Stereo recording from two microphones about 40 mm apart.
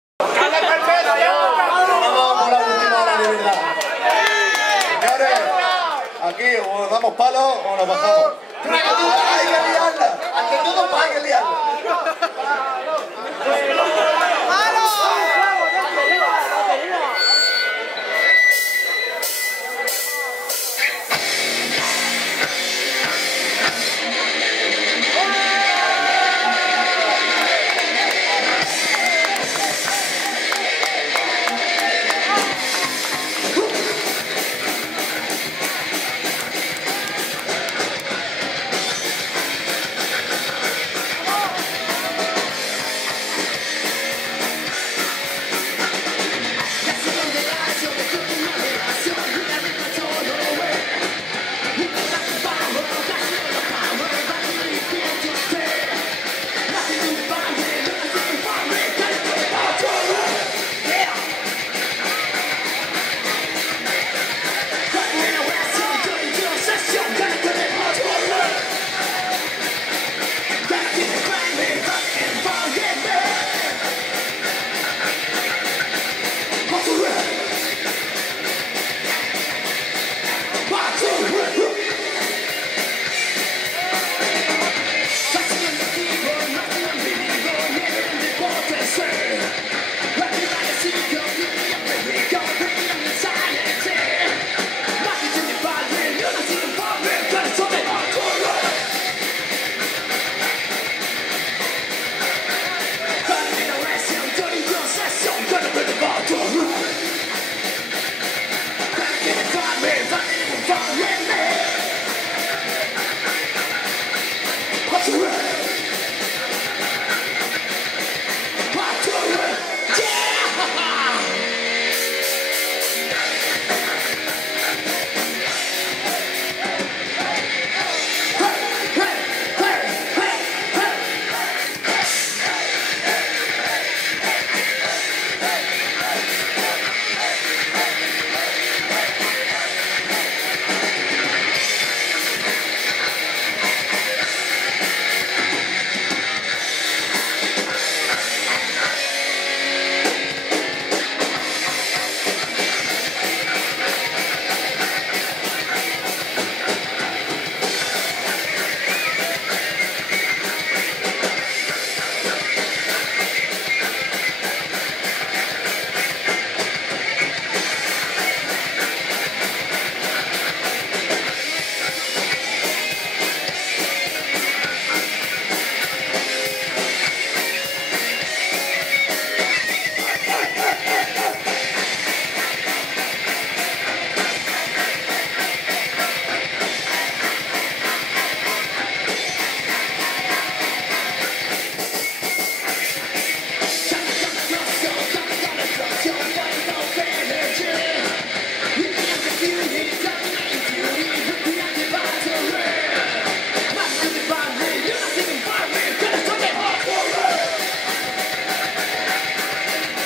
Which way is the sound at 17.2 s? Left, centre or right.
Left.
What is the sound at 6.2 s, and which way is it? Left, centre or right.
Speech, centre.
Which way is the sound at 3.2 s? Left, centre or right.
Centre.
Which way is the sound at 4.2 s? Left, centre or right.
Centre.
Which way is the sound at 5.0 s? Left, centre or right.
Centre.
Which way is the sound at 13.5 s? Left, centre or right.
Centre.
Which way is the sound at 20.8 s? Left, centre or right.
Centre.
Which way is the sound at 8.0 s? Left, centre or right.
Centre.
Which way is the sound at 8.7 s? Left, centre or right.
Centre.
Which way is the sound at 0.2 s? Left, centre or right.
Centre.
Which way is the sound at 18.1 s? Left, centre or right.
Centre.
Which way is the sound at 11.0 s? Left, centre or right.
Centre.